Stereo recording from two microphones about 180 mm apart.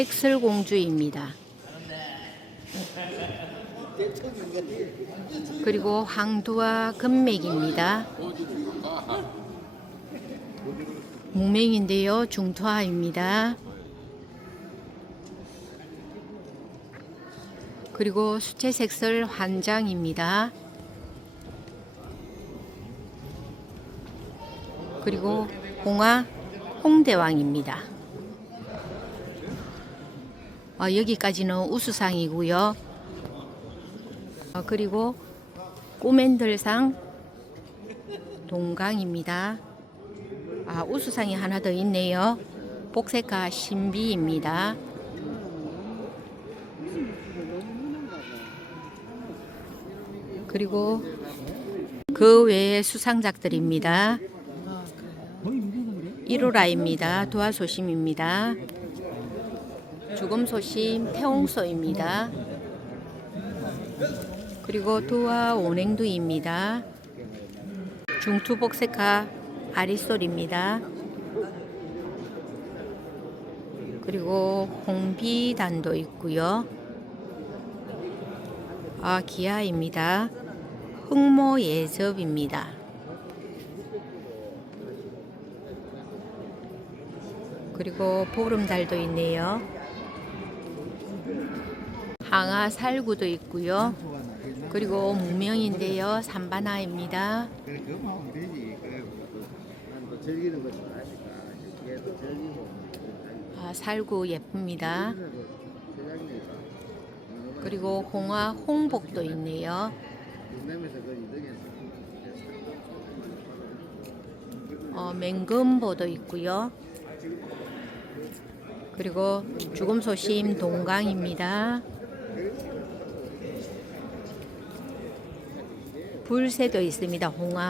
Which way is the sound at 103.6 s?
Centre (ahead or behind).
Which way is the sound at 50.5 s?
15° left (ahead or behind).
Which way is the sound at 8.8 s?
30° right (ahead or behind).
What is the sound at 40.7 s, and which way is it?
Speech, 5° right (ahead or behind).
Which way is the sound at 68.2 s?
Centre (ahead or behind).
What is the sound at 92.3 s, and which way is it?
Speech, centre (ahead or behind).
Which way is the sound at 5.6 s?
5° left (ahead or behind).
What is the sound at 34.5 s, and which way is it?
A woman's voice, 5° left (ahead or behind).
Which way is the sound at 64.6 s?
5° left (ahead or behind).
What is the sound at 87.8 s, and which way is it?
Speech, centre (ahead or behind).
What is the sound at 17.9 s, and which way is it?
Speech, 5° left (ahead or behind).